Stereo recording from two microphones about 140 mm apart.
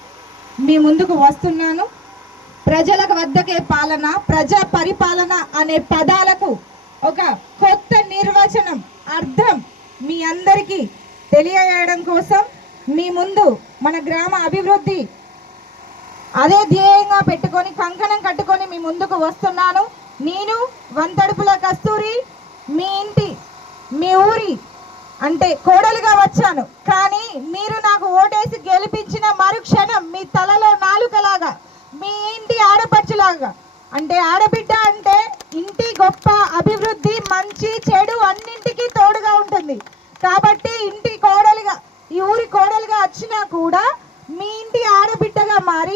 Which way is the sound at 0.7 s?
80° right.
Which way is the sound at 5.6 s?
55° right (ahead or behind).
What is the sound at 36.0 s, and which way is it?
Speech, 20° right (ahead or behind).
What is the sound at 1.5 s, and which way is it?
A woman's voice, 40° right (ahead or behind).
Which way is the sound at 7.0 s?
90° right.